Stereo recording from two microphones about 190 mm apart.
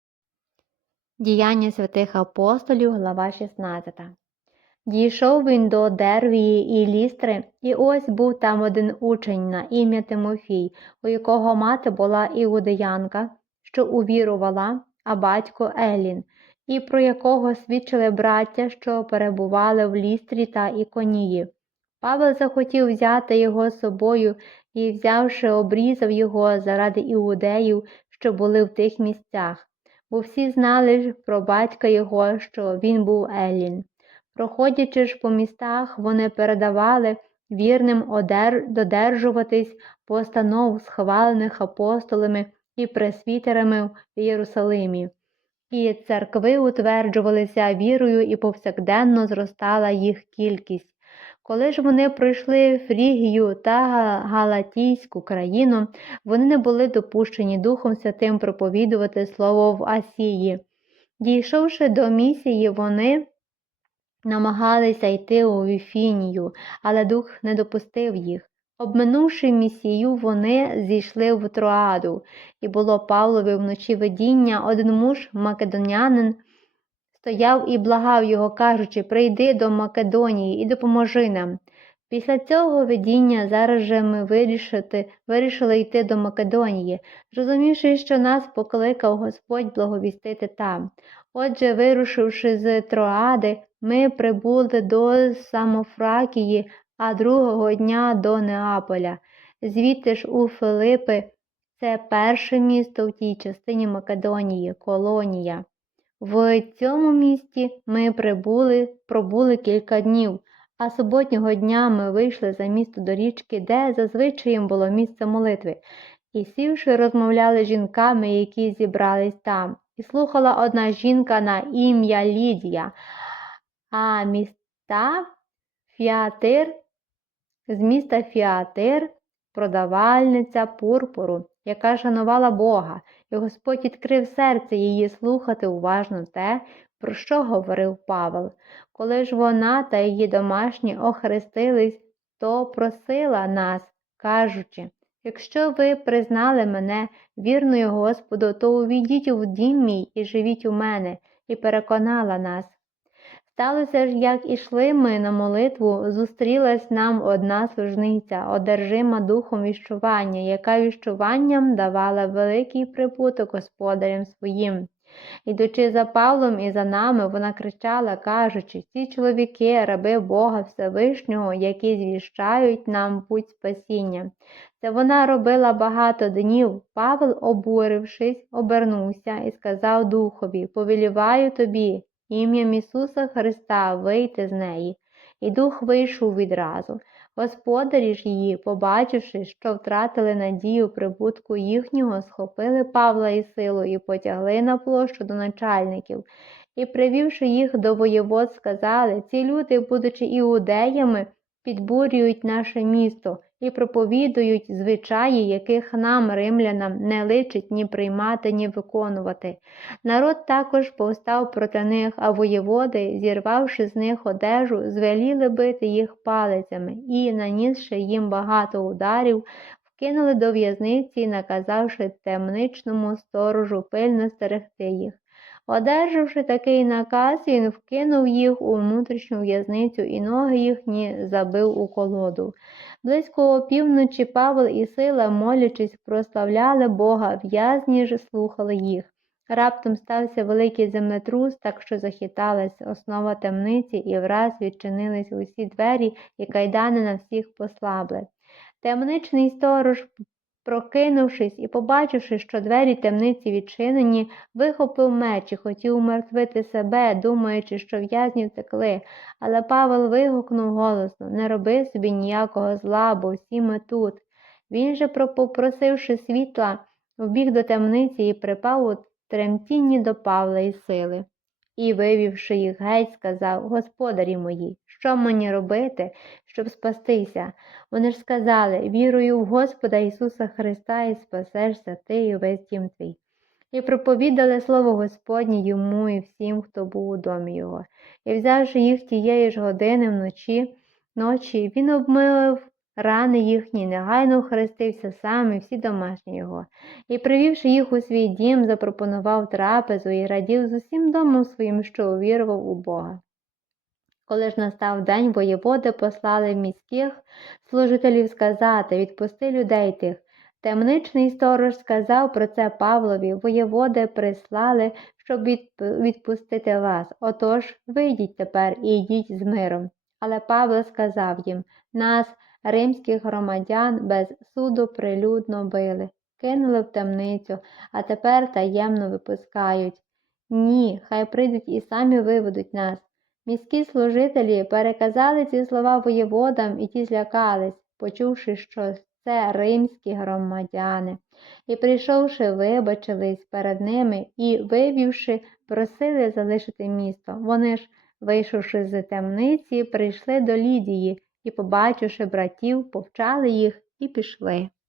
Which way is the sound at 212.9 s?
5° right (ahead or behind).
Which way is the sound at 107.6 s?
10° right (ahead or behind).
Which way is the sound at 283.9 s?
15° right (ahead or behind).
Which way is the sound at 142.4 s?
10° right (ahead or behind).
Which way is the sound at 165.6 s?
10° right (ahead or behind).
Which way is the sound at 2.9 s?
30° right (ahead or behind).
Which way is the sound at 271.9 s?
15° right (ahead or behind).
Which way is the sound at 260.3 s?
10° right (ahead or behind).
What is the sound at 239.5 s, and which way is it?
A woman's voice, 10° right (ahead or behind).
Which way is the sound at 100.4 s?
5° right (ahead or behind).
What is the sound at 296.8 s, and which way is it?
Speech, 20° right (ahead or behind).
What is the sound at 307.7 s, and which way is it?
A woman's voice, 15° right (ahead or behind).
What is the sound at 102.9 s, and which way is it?
Speech, 5° right (ahead or behind).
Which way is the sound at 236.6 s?
15° right (ahead or behind).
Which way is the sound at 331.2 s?
20° right (ahead or behind).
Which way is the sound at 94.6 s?
5° right (ahead or behind).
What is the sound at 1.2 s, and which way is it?
Speech, 50° right (ahead or behind).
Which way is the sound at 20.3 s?
15° right (ahead or behind).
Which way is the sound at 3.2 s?
10° right (ahead or behind).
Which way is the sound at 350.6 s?
55° right (ahead or behind).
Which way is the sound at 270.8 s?
30° right (ahead or behind).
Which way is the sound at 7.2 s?
15° right (ahead or behind).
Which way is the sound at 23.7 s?
10° right (ahead or behind).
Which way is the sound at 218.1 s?
10° right (ahead or behind).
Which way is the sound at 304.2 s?
20° right (ahead or behind).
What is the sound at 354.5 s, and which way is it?
Speech, 40° right (ahead or behind).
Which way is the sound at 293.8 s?
15° right (ahead or behind).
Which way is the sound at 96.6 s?
10° right (ahead or behind).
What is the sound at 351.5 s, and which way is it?
Speech, 15° right (ahead or behind).